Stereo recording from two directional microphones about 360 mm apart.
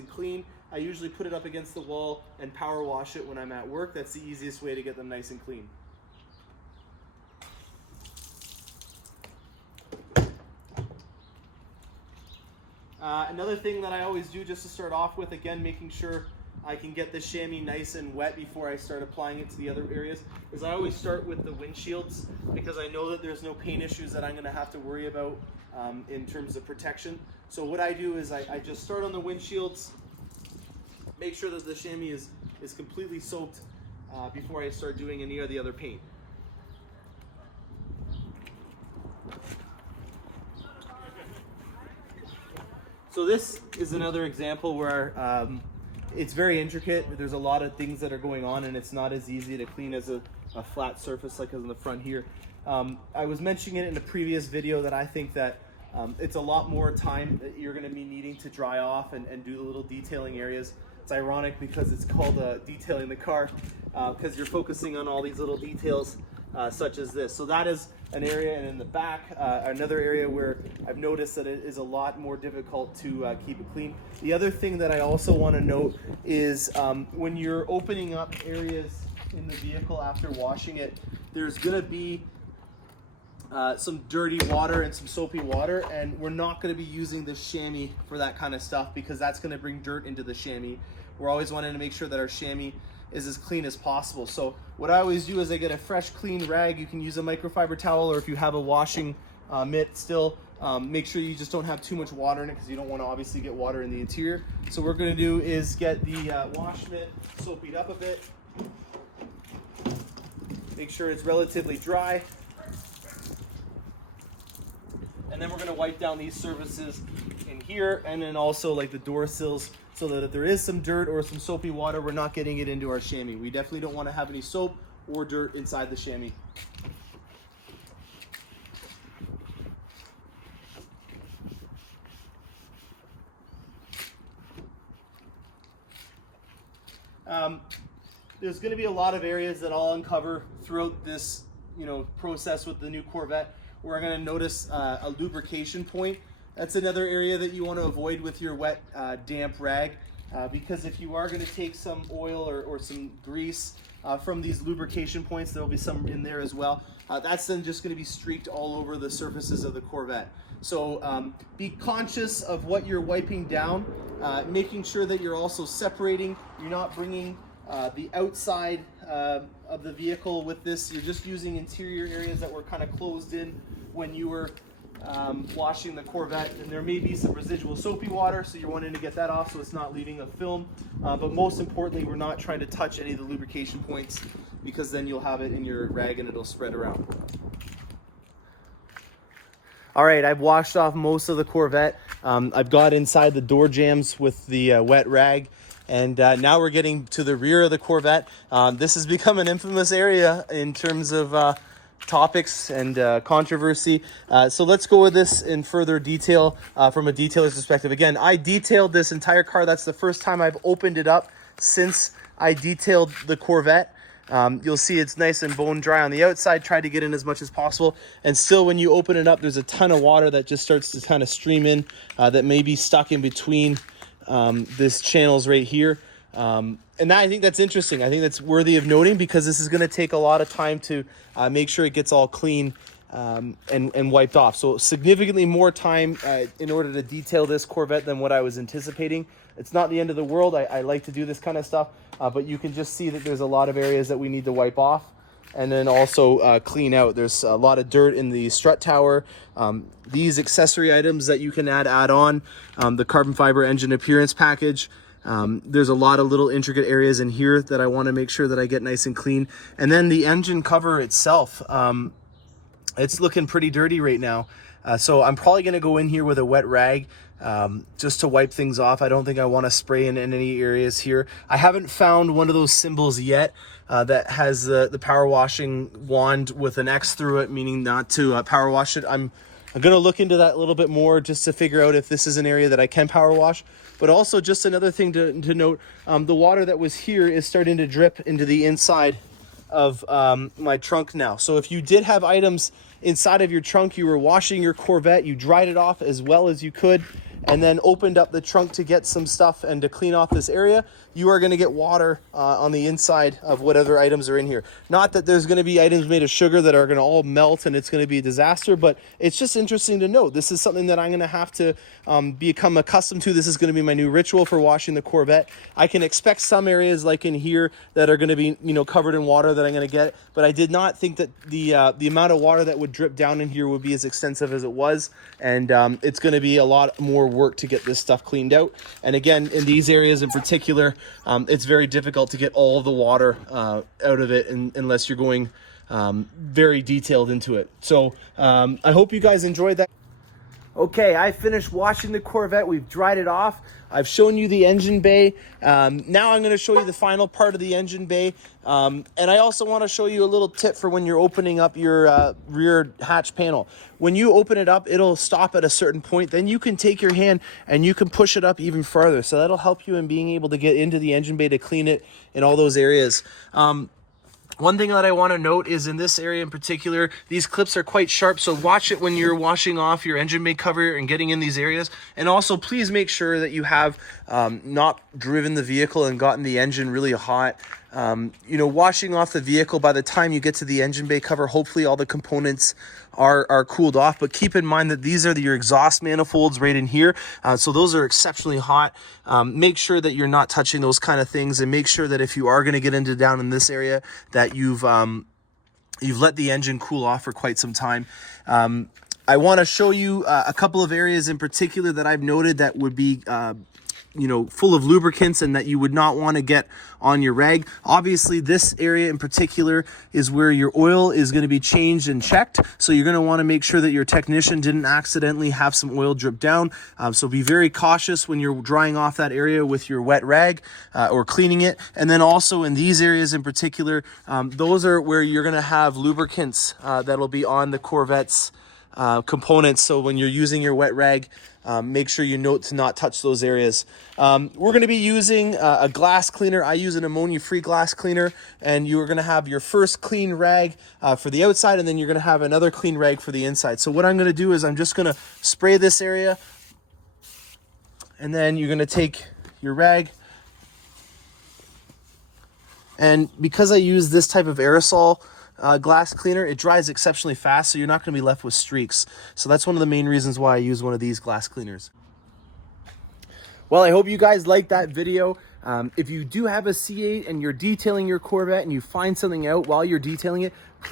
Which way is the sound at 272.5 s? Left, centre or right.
Left.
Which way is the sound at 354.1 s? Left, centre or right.
Left.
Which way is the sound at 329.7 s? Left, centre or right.
Centre.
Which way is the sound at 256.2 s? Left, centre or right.
Centre.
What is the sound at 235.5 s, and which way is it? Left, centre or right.
Speech, left.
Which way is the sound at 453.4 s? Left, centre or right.
Centre.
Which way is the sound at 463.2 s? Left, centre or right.
Centre.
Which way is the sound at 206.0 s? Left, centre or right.
Right.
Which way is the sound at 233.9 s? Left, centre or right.
Left.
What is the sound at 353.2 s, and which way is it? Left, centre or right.
A man's voice, left.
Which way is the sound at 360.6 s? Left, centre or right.
Left.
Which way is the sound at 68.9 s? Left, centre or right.
Centre.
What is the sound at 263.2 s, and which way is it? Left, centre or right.
Speech, left.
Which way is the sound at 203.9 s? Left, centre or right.
Centre.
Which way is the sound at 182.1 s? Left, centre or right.
Centre.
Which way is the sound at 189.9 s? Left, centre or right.
Centre.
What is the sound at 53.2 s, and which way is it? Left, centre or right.
Speech, centre.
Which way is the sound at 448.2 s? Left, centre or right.
Centre.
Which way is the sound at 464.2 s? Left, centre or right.
Centre.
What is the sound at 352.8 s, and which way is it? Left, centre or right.
Speech, left.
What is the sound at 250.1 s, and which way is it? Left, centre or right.
Speech, left.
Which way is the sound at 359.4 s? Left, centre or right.
Left.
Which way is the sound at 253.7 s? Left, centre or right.
Centre.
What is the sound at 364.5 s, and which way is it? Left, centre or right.
Speech, centre.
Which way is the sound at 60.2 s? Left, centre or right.
Centre.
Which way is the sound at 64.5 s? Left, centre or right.
Right.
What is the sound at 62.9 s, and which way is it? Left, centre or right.
Speech, centre.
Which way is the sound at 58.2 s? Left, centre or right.
Centre.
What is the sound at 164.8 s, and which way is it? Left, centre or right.
Speech, centre.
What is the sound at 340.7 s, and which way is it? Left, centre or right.
A man's voice, centre.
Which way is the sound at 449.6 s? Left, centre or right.
Centre.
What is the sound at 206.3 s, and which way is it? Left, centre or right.
Speech, centre.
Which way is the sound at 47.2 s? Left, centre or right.
Centre.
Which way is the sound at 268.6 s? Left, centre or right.
Left.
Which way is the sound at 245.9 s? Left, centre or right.
Left.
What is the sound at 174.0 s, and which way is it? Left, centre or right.
Speech, centre.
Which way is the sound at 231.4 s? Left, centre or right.
Centre.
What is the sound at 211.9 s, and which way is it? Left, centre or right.
Speech, centre.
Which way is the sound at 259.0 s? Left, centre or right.
Centre.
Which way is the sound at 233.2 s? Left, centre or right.
Left.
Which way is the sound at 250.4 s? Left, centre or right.
Centre.